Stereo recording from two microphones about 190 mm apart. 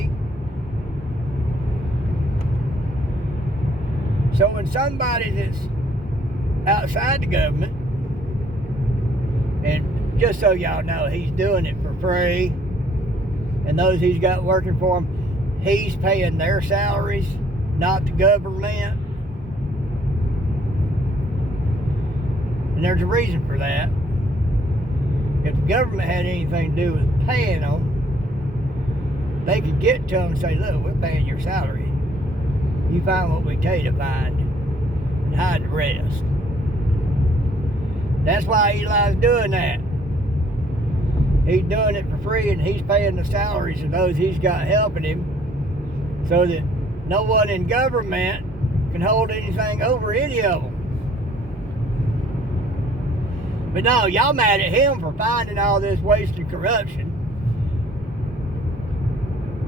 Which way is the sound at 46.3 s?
45° right (ahead or behind).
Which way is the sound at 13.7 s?
45° right (ahead or behind).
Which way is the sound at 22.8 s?
45° right (ahead or behind).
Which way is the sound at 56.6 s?
45° right (ahead or behind).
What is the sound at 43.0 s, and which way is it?
Speech, 45° right (ahead or behind).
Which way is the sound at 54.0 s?
45° right (ahead or behind).